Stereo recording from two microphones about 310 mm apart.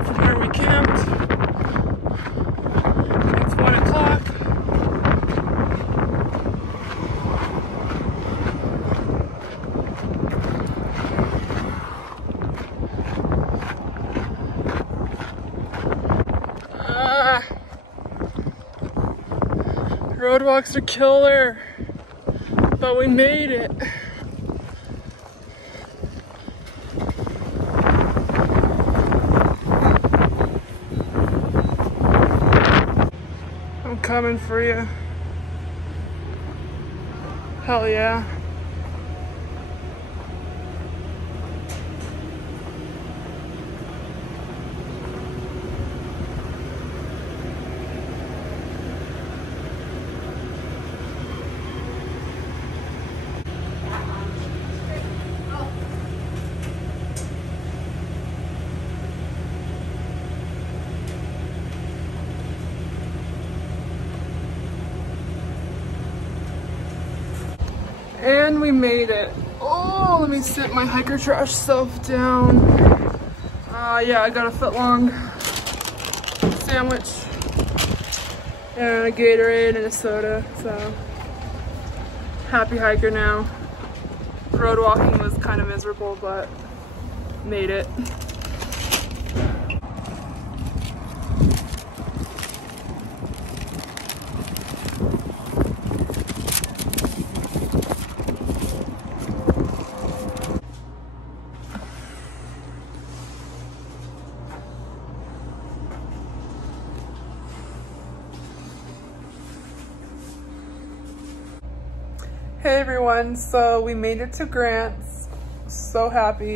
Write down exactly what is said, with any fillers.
from where we camped. It's one o'clock. Uh, road walks are killer, but we made it. Coming for you. Hell yeah. And we made it. Oh, let me sit my hiker trash stuff down. Uh, yeah, I got a foot long sandwich and a Gatorade and a soda. So, happy hiker now. Road walking was kind of miserable, but made it. Hey everyone, so we made it to Grants. So happy.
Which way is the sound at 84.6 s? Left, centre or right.
Centre.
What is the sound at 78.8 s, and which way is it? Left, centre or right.
Speech, centre.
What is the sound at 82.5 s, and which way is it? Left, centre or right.
Speech, centre.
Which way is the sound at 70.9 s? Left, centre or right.
Centre.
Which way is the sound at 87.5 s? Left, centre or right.
Centre.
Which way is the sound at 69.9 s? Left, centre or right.
Centre.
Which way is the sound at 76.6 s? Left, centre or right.
Centre.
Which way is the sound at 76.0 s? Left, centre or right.
Right.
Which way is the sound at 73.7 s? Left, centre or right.
Centre.